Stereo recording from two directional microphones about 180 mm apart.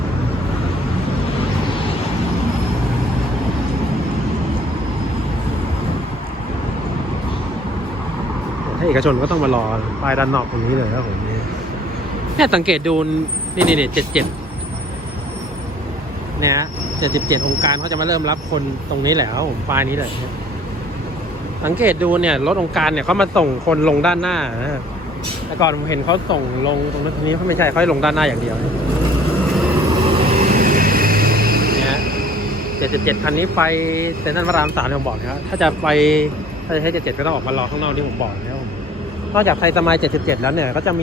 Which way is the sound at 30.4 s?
55° right (ahead or behind).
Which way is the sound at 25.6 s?
20° left (ahead or behind).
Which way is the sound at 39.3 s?
15° left (ahead or behind).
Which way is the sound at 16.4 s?
20° right (ahead or behind).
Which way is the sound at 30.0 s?
30° right (ahead or behind).